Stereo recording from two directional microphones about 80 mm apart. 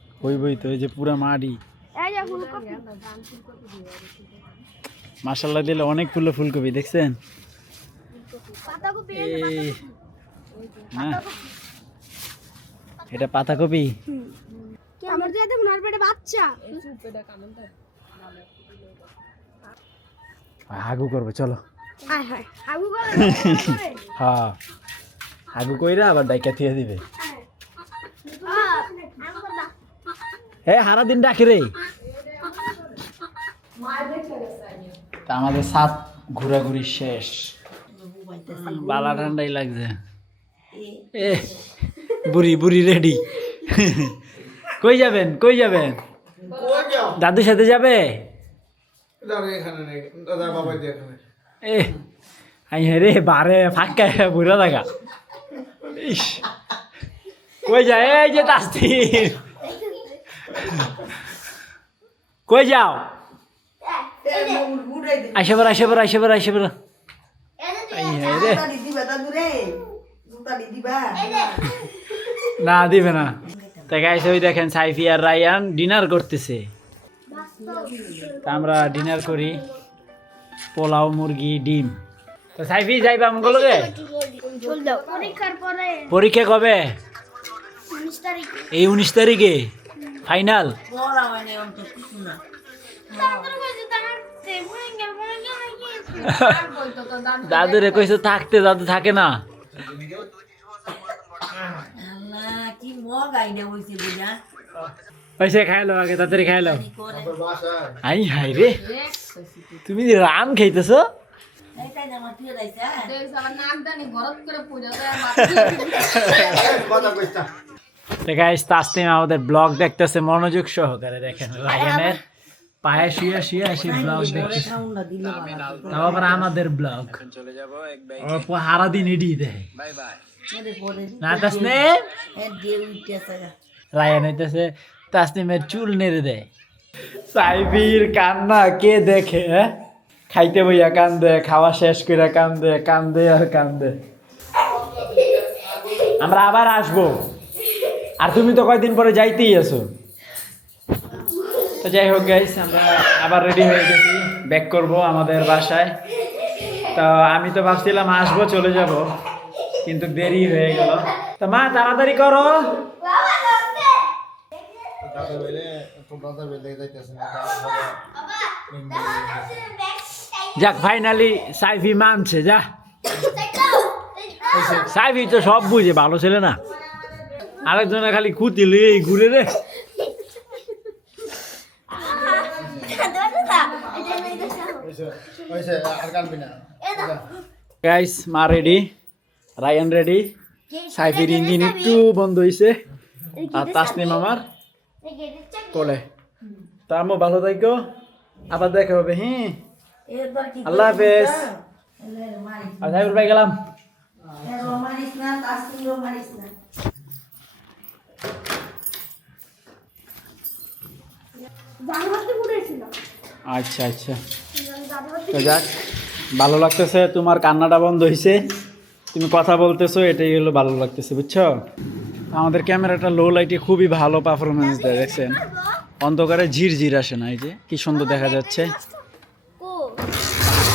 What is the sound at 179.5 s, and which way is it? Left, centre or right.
Laughter, centre.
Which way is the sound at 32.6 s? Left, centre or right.
Centre.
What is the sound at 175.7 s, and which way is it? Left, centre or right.
Speech, left.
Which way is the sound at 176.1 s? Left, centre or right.
Centre.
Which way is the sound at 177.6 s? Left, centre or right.
Centre.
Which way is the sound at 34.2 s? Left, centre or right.
Centre.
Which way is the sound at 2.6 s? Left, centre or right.
Left.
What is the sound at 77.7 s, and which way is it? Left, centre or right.
A woman's voice, left.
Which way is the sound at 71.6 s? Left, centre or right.
Left.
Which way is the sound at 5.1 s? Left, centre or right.
Centre.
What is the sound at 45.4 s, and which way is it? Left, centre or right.
Speech, centre.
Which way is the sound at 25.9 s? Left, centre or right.
Centre.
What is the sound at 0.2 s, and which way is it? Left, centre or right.
Speech, left.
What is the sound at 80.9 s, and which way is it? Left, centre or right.
Speech, centre.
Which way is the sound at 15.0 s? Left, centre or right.
Left.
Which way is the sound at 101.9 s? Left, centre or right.
Left.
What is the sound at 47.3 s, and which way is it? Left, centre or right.
A man's voice, left.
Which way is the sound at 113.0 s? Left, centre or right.
Left.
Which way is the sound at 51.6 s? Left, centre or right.
Centre.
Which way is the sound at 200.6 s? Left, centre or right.
Centre.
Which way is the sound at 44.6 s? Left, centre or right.
Centre.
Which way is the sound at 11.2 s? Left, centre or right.
Centre.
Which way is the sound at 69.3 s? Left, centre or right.
Centre.